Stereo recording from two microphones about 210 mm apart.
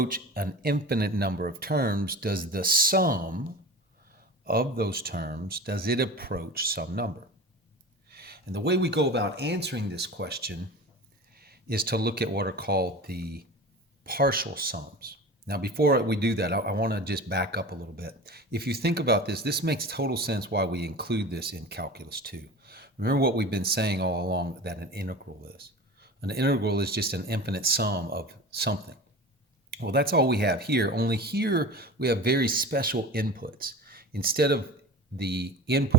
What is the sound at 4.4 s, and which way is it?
Speech, 45° right (ahead or behind).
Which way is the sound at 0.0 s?
45° right (ahead or behind).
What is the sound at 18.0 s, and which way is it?
Speech, 45° right (ahead or behind).